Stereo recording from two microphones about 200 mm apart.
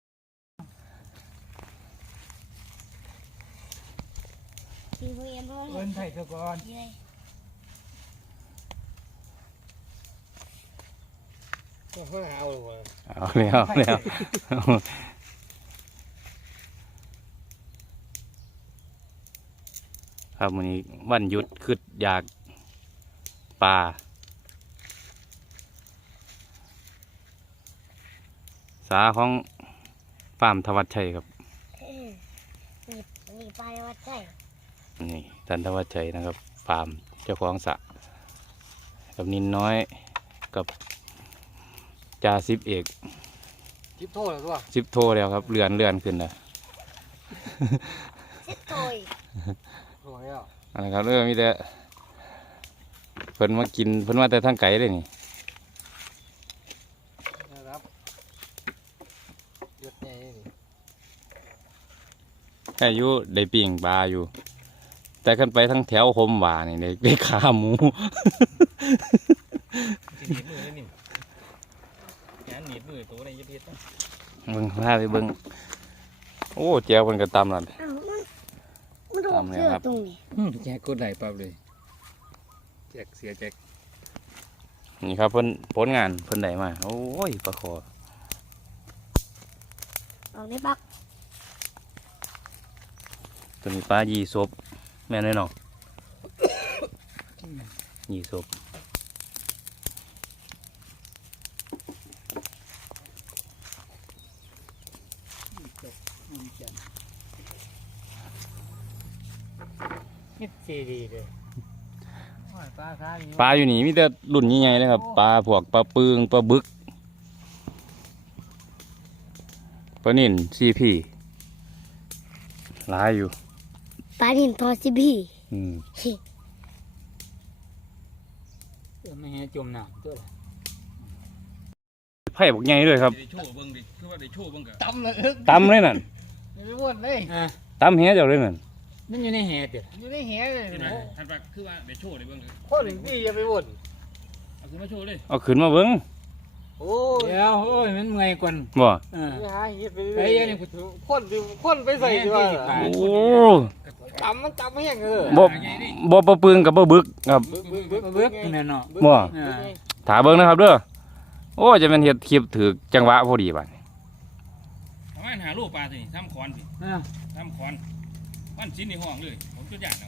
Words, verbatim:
เอิ้นไผ่เถอะก่อนก็เขาเอาเลยเอาแล้วแล้วครับวันนี้วันหยุดคืออยากปลาสาของฟาร์มธวัชชัยครับนี่นี่ปลาธวัชชัยนี่ท่านธวัชชัยนะครับฟาร์มเจ้าของสระกับนินน้อยกับจ่าสิบเอกสิบโทแล้วตัวสิบโทแล้วครับเลื่อนเลื่อนขึ้นนะสิบโทโทแล้วอะไรครับเรื่องมีแต่เพิ่นมากินเพิ่นมาแต่ทางไก่เลยนี่นะครับยศใหญ่นี่แค่อยู่ได้ปิ่งปลาอยู่แต่ขึ้นไปทั้งแถวคมหวานี่ได้ได้ขาหมูเบิ่งพาไปเบิ่งโอ้แจวมันก็ตำนั่นตำเลยครับแจกกดไหลปั๊บเลยแจกเสียแจกนี่ครับเพิ่นผลงานเพิ่นได้มาโอ้ยปลาคอออกได้ปักตัวนี้ปลายีศพแม่นเลยเนาะยีศพปลาอยู่นี่มีแต่รุ่นใหญ่ๆเลยครับปลาพวกปลาปึงปลาบึกปลานิ่นซีพีหลายอยู่ปลานิ่นทอซีพีอืมไม่ให้จมน้ำตัวไผ่บอกใหญ่เลยครับตำเลยตำเลยนั่นไม่วนเลยตำแหเจ้าเลยนั่นมันอยู่ในแหเด็ดอยู่ในแหเลยนะท่านปากคือว่าไปโชว์เลยเบิ้งโคตรถึงพี่อย่าไปวนเอาขึ้นมาโชว์เลยเอาขึ้นมาเบิ้งโอ้ยเดี๋ยวโอ้ยมันไงก่อนบ่เออหาเห็ดไปเรื่อยๆนี่ข้นข้นไปใส่ดีกว่าโอ้ตำมันตำไม่ยังเออบ่บ่ปลาปึงกับปลาบึกครับบึกบึกบึกนี่เนาะบ่ถาเบิ้งนะครับเด้อโอ้จะเป็นเห็ดคลิปถือจังหวะพอดีบ้านประมาณหาลูกปลาสิทำคอนสิทำคอนวันชิ้นในห้องเลยผมจุดยากเนาะ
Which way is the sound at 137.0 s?
20° left (ahead or behind).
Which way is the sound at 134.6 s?
30° left (ahead or behind).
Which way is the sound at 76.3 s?
5° right (ahead or behind).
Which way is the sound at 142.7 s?
15° left (ahead or behind).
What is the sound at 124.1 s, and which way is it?
Speech, 35° left (ahead or behind).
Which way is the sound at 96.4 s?
50° left (ahead or behind).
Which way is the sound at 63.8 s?
25° right (ahead or behind).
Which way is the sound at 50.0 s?
10° right (ahead or behind).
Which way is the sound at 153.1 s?
Centre (ahead or behind).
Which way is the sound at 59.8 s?
15° right (ahead or behind).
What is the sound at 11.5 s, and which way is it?
Speech, 40° right (ahead or behind).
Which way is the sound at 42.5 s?
10° right (ahead or behind).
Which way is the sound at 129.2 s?
60° left (ahead or behind).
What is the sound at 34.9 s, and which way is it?
Speech, 5° right (ahead or behind).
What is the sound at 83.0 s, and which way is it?
Speech, 55° right (ahead or behind).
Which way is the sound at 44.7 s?
15° right (ahead or behind).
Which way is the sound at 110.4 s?
35° left (ahead or behind).